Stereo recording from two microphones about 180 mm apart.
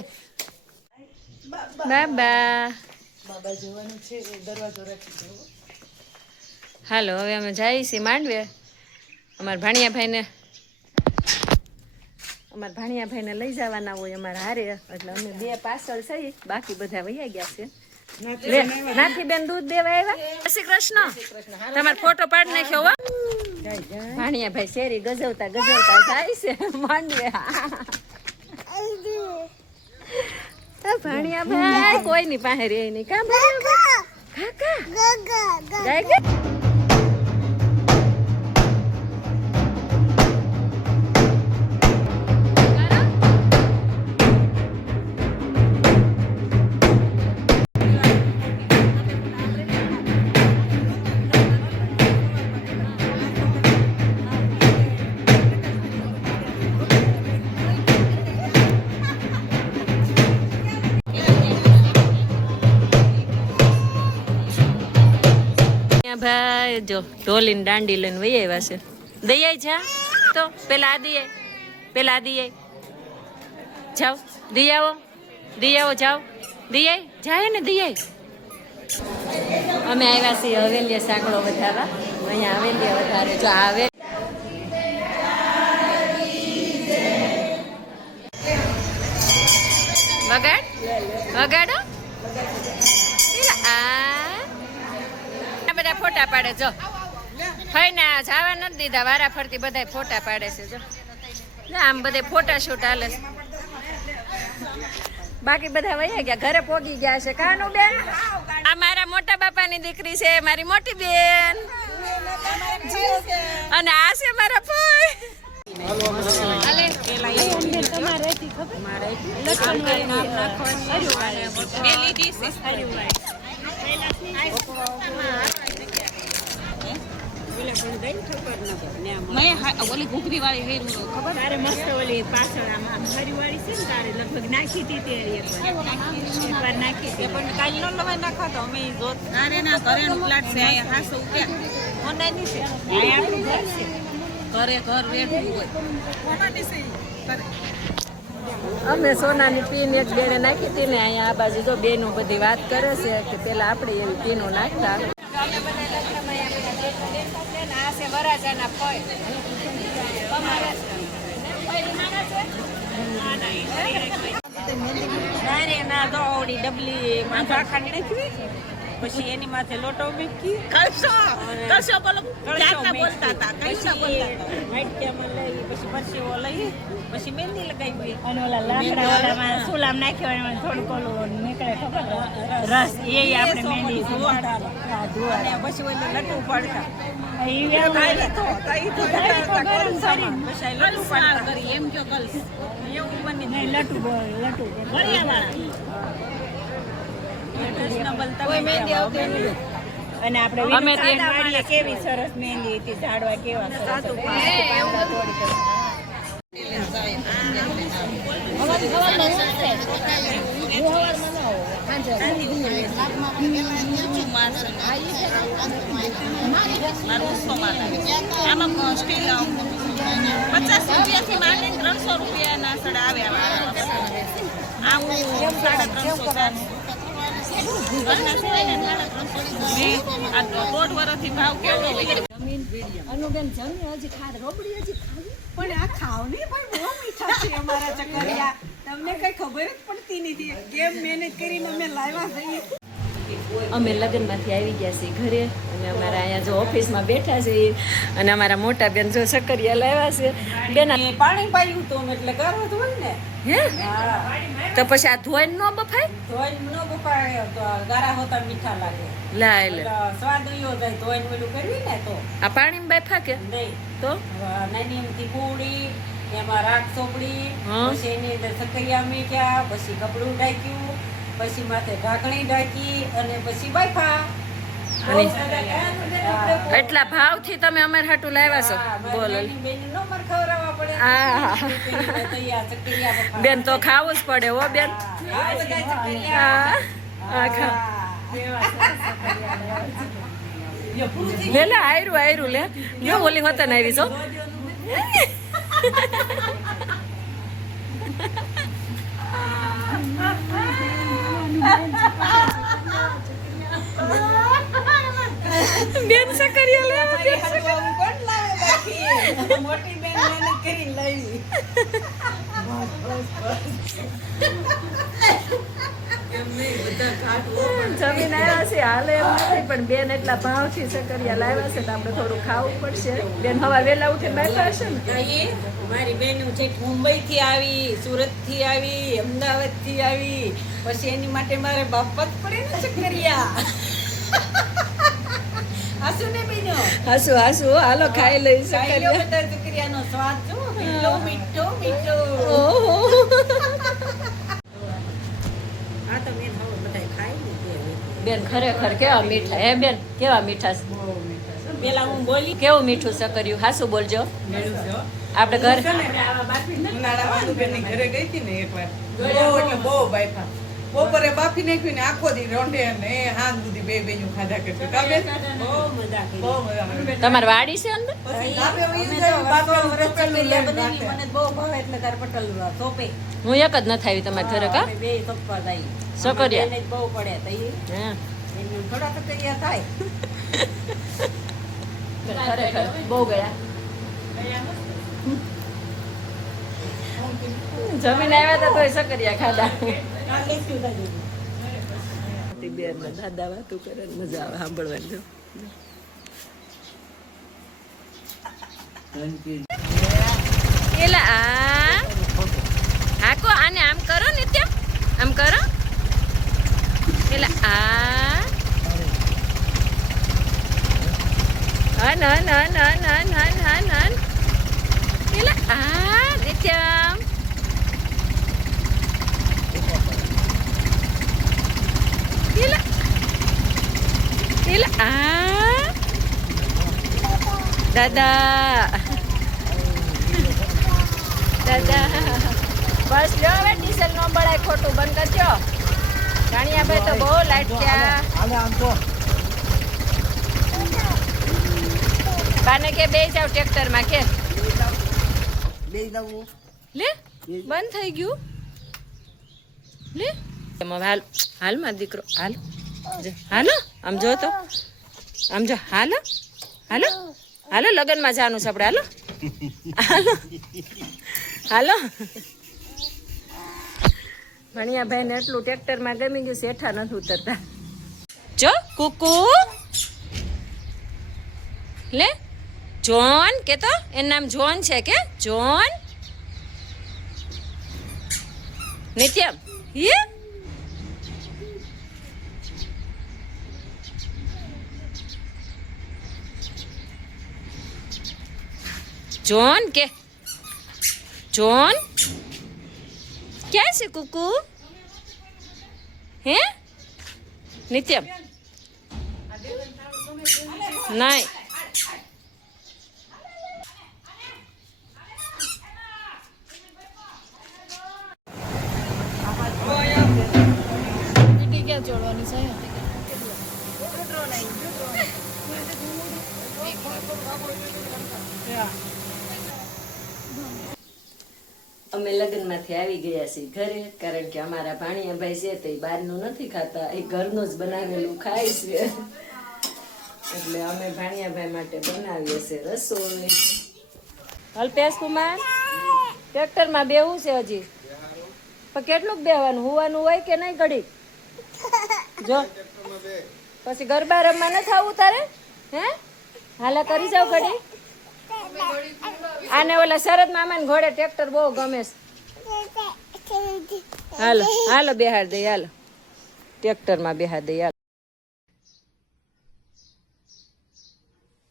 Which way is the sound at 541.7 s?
15° left (ahead or behind).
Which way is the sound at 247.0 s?
40° left (ahead or behind).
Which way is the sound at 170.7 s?
90° left.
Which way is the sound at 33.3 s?
20° left (ahead or behind).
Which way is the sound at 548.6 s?
10° left (ahead or behind).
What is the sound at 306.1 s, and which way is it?
Chatter, 25° left (ahead or behind).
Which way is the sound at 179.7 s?
Centre (ahead or behind).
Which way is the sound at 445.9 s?
30° left (ahead or behind).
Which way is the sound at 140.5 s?
90° left.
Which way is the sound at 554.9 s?
15° right (ahead or behind).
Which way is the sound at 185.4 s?
15° left (ahead or behind).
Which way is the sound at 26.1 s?
Centre (ahead or behind).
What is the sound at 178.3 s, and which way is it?
Speech, 30° right (ahead or behind).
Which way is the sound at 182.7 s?
Centre (ahead or behind).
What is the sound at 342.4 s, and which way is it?
A woman's voice, 30° left (ahead or behind).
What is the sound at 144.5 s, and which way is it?
A woman's voice, 90° left.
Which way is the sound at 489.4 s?
Centre (ahead or behind).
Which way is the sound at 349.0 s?
15° left (ahead or behind).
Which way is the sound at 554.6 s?
35° right (ahead or behind).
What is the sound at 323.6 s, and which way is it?
A woman's voice, 5° left (ahead or behind).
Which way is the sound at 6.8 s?
5° right (ahead or behind).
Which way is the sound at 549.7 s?
10° right (ahead or behind).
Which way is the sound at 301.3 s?
30° left (ahead or behind).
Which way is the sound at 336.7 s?
30° left (ahead or behind).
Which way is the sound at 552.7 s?
20° left (ahead or behind).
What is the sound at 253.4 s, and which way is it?
Speech, 15° left (ahead or behind).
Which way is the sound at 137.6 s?
Centre (ahead or behind).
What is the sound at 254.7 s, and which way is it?
A woman's voice, 15° left (ahead or behind).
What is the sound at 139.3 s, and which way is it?
Speech, 80° left.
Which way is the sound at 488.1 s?
60° left (ahead or behind).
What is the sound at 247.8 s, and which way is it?
Speech, 25° left (ahead or behind).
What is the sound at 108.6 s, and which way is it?
Speech, centre (ahead or behind).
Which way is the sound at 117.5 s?
20° right (ahead or behind).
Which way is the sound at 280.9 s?
15° left (ahead or behind).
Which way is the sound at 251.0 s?
25° left (ahead or behind).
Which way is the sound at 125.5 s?
65° left (ahead or behind).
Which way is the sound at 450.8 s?
Centre (ahead or behind).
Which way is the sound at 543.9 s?
10° right (ahead or behind).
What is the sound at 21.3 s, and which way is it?
Speech, 25° left (ahead or behind).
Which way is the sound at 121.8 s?
90° left.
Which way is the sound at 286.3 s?
15° left (ahead or behind).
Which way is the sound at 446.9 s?
Centre (ahead or behind).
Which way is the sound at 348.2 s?
5° left (ahead or behind).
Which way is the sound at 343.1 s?
30° left (ahead or behind).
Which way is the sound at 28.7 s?
15° left (ahead or behind).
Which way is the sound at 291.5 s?
15° left (ahead or behind).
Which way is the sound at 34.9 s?
20° left (ahead or behind).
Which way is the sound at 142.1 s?
Centre (ahead or behind).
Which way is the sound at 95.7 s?
Centre (ahead or behind).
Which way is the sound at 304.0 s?
90° right.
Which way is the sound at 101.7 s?
10° left (ahead or behind).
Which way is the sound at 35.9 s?
Centre (ahead or behind).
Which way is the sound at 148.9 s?
15° left (ahead or behind).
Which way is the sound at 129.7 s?
5° left (ahead or behind).